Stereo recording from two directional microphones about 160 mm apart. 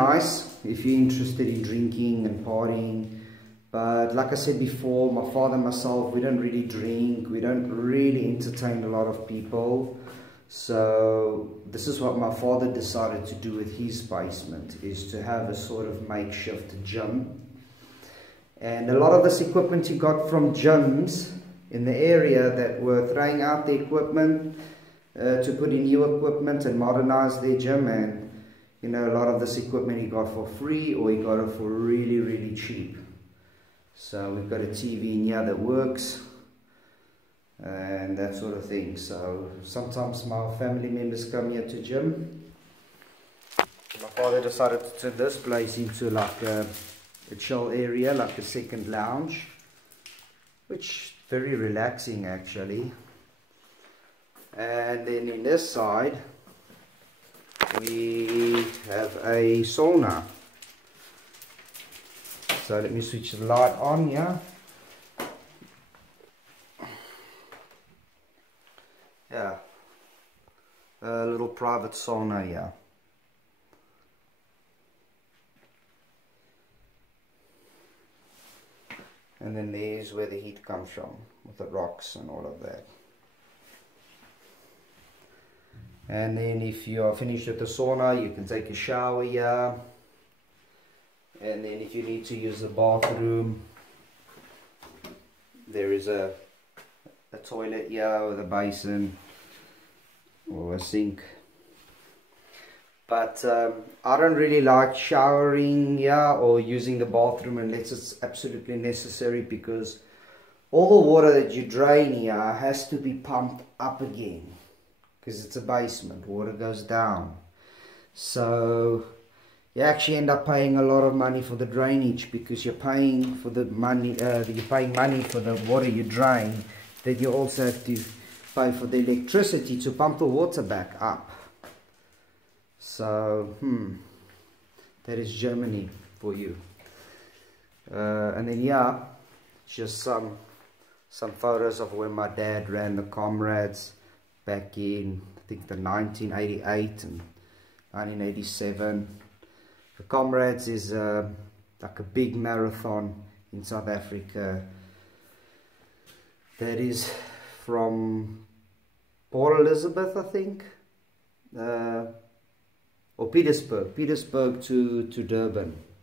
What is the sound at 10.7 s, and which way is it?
Speech, 20° right (ahead or behind).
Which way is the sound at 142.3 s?
25° right (ahead or behind).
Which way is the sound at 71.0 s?
20° right (ahead or behind).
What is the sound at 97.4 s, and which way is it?
Speech, 10° right (ahead or behind).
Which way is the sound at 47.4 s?
15° right (ahead or behind).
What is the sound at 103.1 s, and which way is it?
Speech, 15° right (ahead or behind).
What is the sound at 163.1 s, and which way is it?
Speech, 20° right (ahead or behind).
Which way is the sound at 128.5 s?
25° right (ahead or behind).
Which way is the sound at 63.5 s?
10° right (ahead or behind).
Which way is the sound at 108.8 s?
15° right (ahead or behind).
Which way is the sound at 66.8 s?
30° right (ahead or behind).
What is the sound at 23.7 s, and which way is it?
Speech, 20° right (ahead or behind).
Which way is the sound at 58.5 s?
25° right (ahead or behind).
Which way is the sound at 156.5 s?
25° right (ahead or behind).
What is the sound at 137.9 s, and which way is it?
Speech, 20° right (ahead or behind).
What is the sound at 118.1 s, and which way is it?
Speech, 30° right (ahead or behind).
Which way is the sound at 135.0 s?
25° right (ahead or behind).